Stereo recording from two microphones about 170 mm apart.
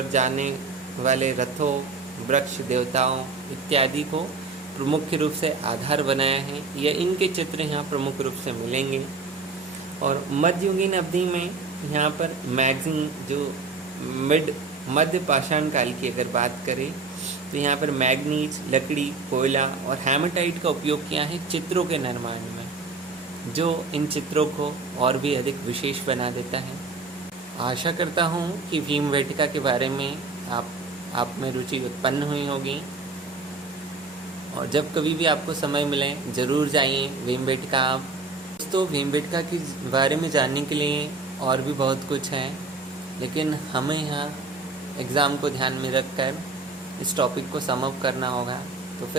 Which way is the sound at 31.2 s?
30° right (ahead or behind).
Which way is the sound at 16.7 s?
45° right (ahead or behind).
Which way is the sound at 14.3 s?
45° right (ahead or behind).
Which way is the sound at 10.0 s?
45° right (ahead or behind).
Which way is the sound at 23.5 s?
35° right (ahead or behind).